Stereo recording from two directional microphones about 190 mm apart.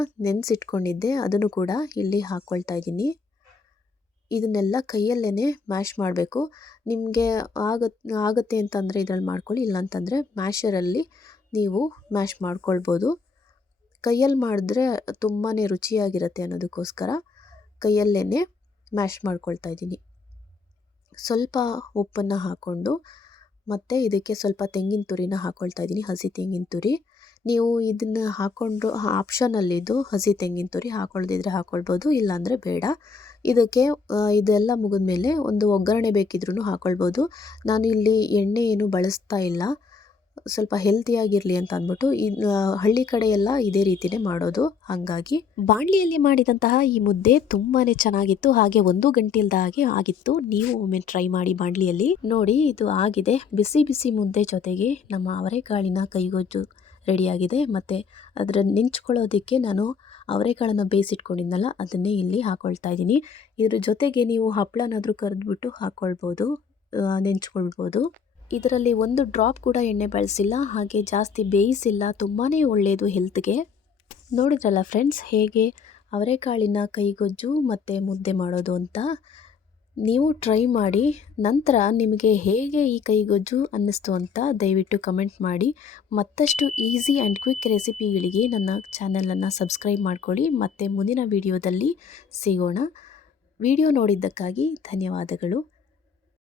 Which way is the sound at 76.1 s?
30° left (ahead or behind).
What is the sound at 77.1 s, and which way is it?
A woman's voice, 30° left (ahead or behind).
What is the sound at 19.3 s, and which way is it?
Speech, 15° left (ahead or behind).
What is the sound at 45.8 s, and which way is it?
A woman's voice, 50° left (ahead or behind).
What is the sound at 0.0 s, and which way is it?
Speech, 15° left (ahead or behind).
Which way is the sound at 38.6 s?
20° left (ahead or behind).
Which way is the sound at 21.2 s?
20° left (ahead or behind).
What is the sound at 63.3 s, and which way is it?
A woman's voice, 25° left (ahead or behind).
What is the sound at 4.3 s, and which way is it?
Speech, 15° left (ahead or behind).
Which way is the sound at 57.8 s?
30° left (ahead or behind).